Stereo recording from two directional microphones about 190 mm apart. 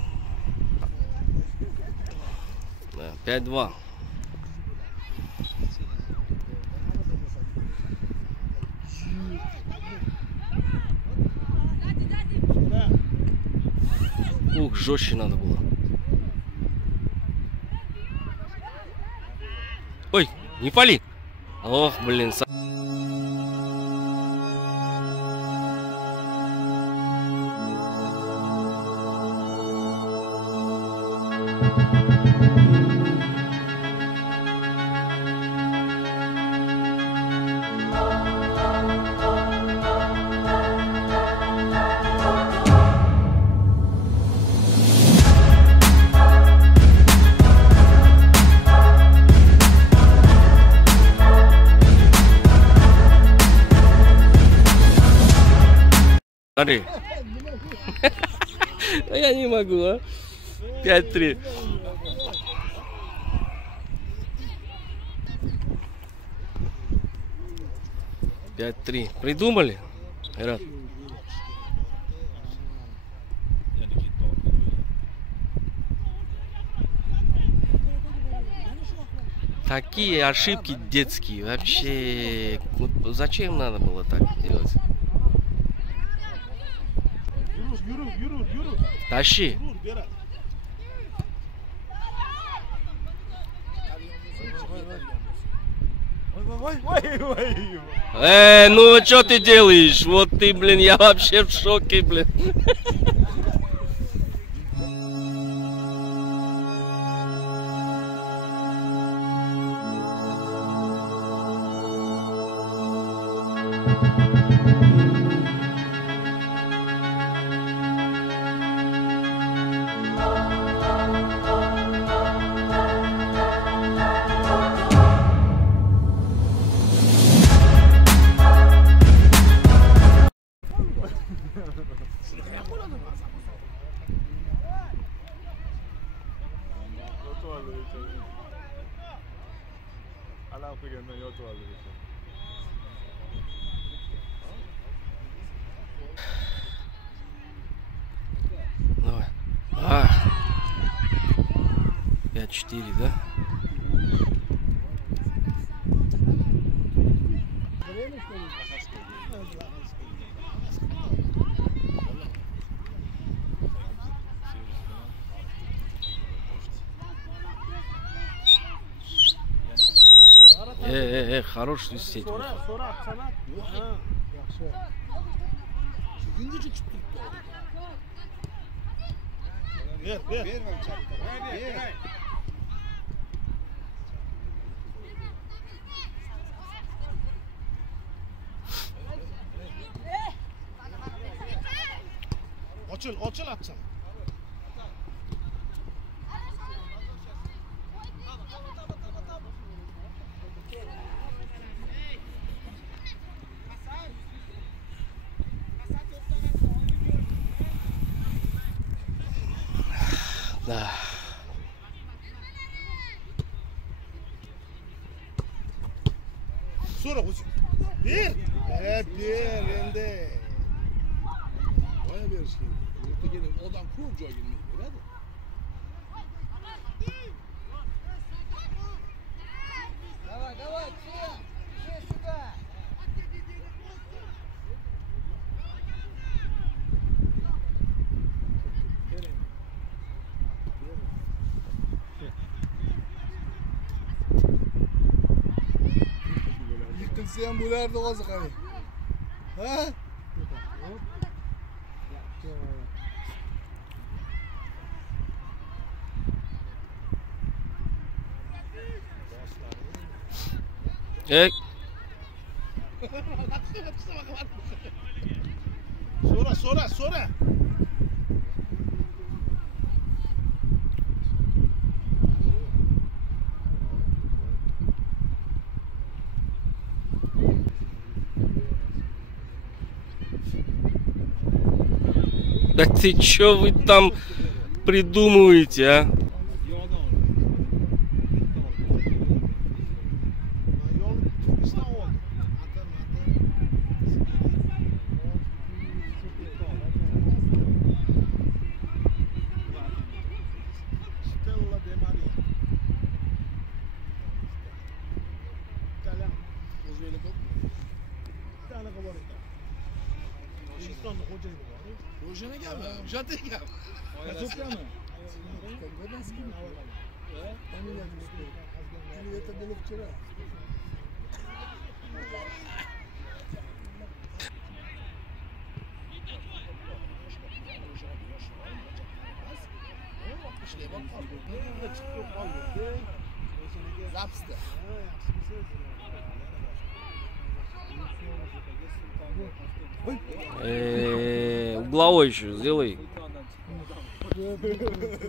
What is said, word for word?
пять-два. Ух, жестче надо было. Ой, не пали. Ох, блин. Смотри. Я не могу, а? пять-три. пять-три. Придумали? Рад. Такие ошибки детские. Вообще, ну, зачем надо было так делать? Тащи. Э, ну что ты делаешь? Вот ты, блин, я вообще в шоке, блин. Давай. А. пять-четыре, да? Э, э, э, хороший сеть. Açıl, açıl atsan. Da. Sonra uç. Bir. Hep bir endi. Baya bir şey. Orta gelin odan kur joy gelmeyi hadi. Давай, давай, все. Все сюда. Sen bulardı oğuz qani. Ha? Ey. Sonra, sonra, sonra. Да ты чё вы там придумываете, а? Rojana gelme, Rojana gelme. Kaçıp gelme. Ben nasıl gibi? Evet. Ben de geldim. Ben de yeter bulup çıra. Zapsta. Э, угловой еще сделай.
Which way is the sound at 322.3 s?
30° right (ahead or behind).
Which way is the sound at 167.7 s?
40° right (ahead or behind).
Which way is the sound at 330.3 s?
45° right (ahead or behind).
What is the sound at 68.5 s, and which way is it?
Speech, 15° right (ahead or behind).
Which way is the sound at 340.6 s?
10° right (ahead or behind).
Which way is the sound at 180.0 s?
40° right (ahead or behind).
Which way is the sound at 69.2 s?
5° right (ahead or behind).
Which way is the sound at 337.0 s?
45° right (ahead or behind).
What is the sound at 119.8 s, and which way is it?
Music, centre (ahead or behind).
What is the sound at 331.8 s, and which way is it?
Speech, 50° right (ahead or behind).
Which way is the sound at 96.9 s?
25° right (ahead or behind).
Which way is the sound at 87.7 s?
30° right (ahead or behind).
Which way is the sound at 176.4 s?
35° right (ahead or behind).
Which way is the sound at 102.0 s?
20° right (ahead or behind).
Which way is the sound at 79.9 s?
10° right (ahead or behind).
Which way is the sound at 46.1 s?
Centre (ahead or behind).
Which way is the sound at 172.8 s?
10° left (ahead or behind).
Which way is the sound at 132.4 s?
30° right (ahead or behind).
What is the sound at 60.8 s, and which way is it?
Speech, 10° right (ahead or behind).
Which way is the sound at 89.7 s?
35° right (ahead or behind).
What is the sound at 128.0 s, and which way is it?
Music, centre (ahead or behind).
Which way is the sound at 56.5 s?
5° right (ahead or behind).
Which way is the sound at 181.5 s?
40° right (ahead or behind).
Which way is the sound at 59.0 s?
25° right (ahead or behind).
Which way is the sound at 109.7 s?
20° left (ahead or behind).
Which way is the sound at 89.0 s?
10° right (ahead or behind).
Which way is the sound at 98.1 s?
5° right (ahead or behind).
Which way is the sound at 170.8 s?
5° right (ahead or behind).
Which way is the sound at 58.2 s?
5° right (ahead or behind).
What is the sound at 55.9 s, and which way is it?
Music, centre (ahead or behind).